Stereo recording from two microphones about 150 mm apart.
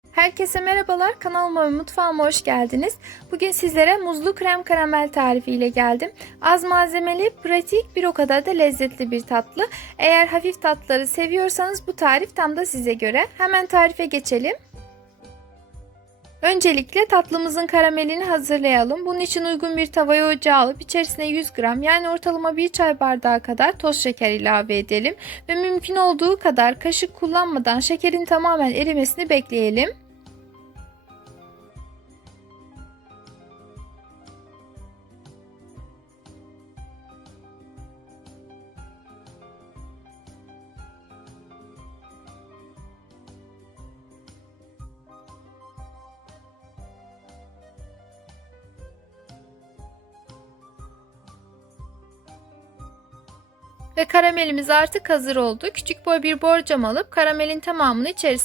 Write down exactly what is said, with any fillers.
Herkese merhabalar, kanalıma ve mutfağıma hoş geldiniz. Bugün sizlere muzlu krem karamel tarifi ile geldim. Az malzemeli, pratik, bir o kadar da lezzetli bir tatlı. Eğer hafif tatlıları seviyorsanız bu tarif tam da size göre. Hemen tarife geçelim. Öncelikle tatlımızın karamelini hazırlayalım. Bunun için uygun bir tavayı ocağa alıp içerisine yüz gram yani ortalama bir çay bardağı kadar toz şeker ilave edelim. Ve mümkün olduğu kadar kaşık kullanmadan şekerin tamamen erimesini bekleyelim. Ve karamelimiz artık hazır oldu. Küçük boy bir borcam alıp karamelin tamamını içerisine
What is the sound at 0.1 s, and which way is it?
A woman's voice, 25° right (ahead or behind).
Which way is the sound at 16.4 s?
15° right (ahead or behind).